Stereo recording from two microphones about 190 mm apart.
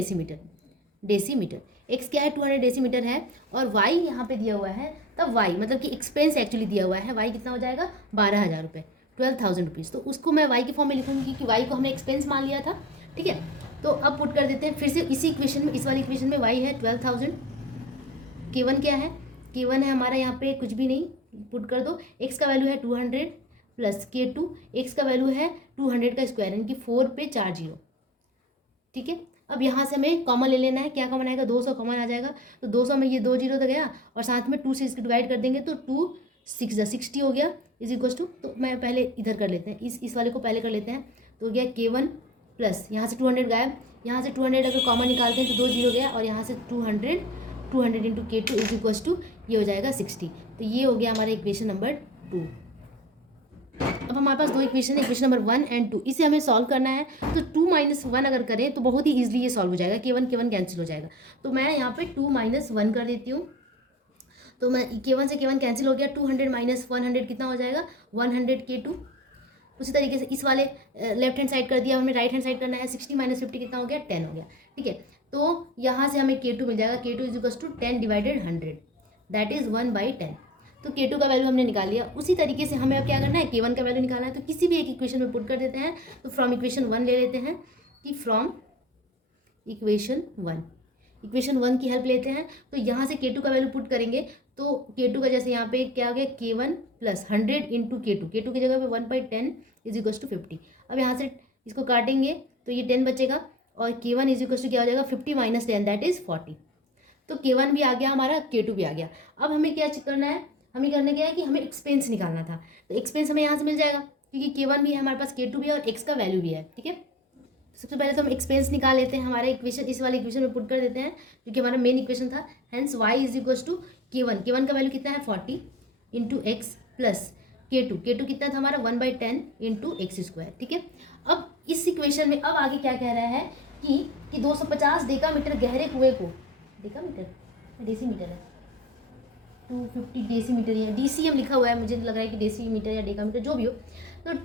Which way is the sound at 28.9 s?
40° right (ahead or behind).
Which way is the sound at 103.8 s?
40° right (ahead or behind).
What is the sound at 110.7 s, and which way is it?
A woman's voice, 55° right (ahead or behind).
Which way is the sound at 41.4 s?
45° right (ahead or behind).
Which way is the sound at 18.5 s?
45° right (ahead or behind).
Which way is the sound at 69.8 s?
55° right (ahead or behind).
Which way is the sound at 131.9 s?
55° right (ahead or behind).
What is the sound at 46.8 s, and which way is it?
A woman's voice, 40° right (ahead or behind).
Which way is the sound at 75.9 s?
50° right (ahead or behind).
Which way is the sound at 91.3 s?
35° right (ahead or behind).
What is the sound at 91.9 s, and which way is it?
A woman's voice, 50° right (ahead or behind).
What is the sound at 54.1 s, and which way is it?
A woman's voice, 40° right (ahead or behind).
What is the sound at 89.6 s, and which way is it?
A woman's voice, 45° right (ahead or behind).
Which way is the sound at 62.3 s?
65° right (ahead or behind).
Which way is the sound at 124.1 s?
50° right (ahead or behind).